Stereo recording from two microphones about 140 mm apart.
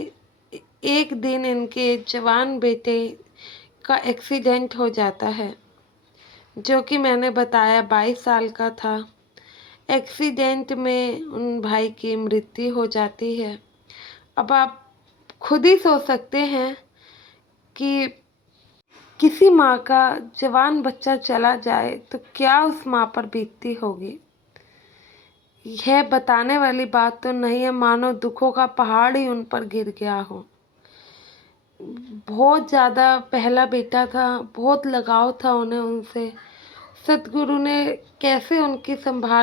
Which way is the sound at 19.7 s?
15° left (ahead or behind).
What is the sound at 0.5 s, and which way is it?
A woman's voice, 40° left (ahead or behind).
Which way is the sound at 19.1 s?
25° left (ahead or behind).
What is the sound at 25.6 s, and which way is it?
A woman's voice, 25° left (ahead or behind).